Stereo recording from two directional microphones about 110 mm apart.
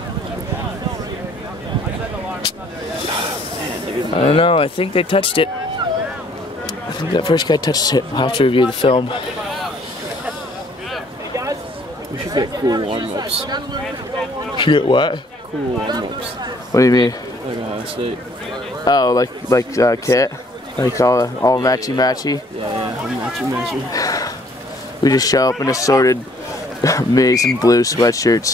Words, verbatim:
I don't know, I think they touched it. I think that first guy touched it. We'll have to review the film. We should get cool warm-ups. Should get what? Cool warm-ups. What do you mean? Like Ohio State. Oh, like like uh, kit? Like all all matchy matchy? Yeah, yeah, all matchy matchy. We just show up in assorted maize and blue sweatshirts.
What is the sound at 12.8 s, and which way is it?
Speech, 55° right (ahead or behind).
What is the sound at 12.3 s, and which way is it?
Speech, 40° right (ahead or behind).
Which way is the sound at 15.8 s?
40° right (ahead or behind).